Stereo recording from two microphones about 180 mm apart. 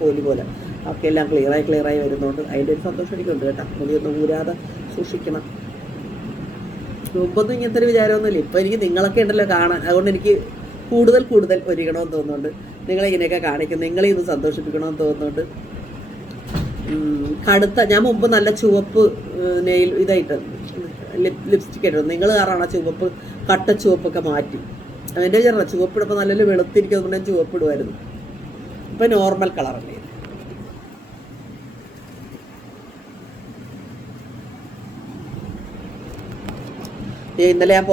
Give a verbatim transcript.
കോലി പോലെ ഒക്കെ എല്ലാം ക്ലിയറായി ക്ലിയറായി വരുന്നുണ്ട്. അതിൻ്റെ ഒരു സന്തോഷം എനിക്കുണ്ട് കേട്ടോ. മുടിയൊന്നും ഊരാതെ സൂക്ഷിക്കണം. മുമ്പൊന്നും ഇങ്ങനത്തെ ഒരു വിചാരമൊന്നുമില്ല. ഇപ്പോൾ എനിക്ക് നിങ്ങളൊക്കെ ഉണ്ടല്ലോ കാണാൻ, അതുകൊണ്ട് എനിക്ക് കൂടുതൽ കൂടുതൽ ഒരുങ്ങണമെന്ന് തോന്നുന്നുണ്ട്. നിങ്ങളിങ്ങനെയൊക്കെ കാണിക്കും, നിങ്ങളെ ഇത് സന്തോഷിപ്പിക്കണമെന്ന് തോന്നുന്നുണ്ട്. കടുത്ത ഞാൻ മുമ്പ് നല്ല ചുവപ്പ് നെയിൽ ഇതായിട്ട് ലിപ് ലിപ്സ്റ്റിക് ആയിരുന്നു. നിങ്ങൾ കാരണമാണ് ചുവപ്പ് കട്ട ചുവപ്പൊക്കെ മാറ്റി. അതിൻ്റെ വിചാരണം ചുവപ്പ് ഇടുമ്പോൾ നല്ലൊരു വെളുത്തിരിക്കുന്നത് ഞാൻ ചുവപ്പ് ഇടുമായിരുന്നു. ഇപ്പം നോർമൽ കളറല്ലേ. ഇന്നലെ ഞാൻ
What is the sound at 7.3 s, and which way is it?
Speech, 15° left (ahead or behind).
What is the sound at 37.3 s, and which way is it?
Speech, 20° left (ahead or behind).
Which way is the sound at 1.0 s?
15° left (ahead or behind).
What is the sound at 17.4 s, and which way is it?
Speech, 15° left (ahead or behind).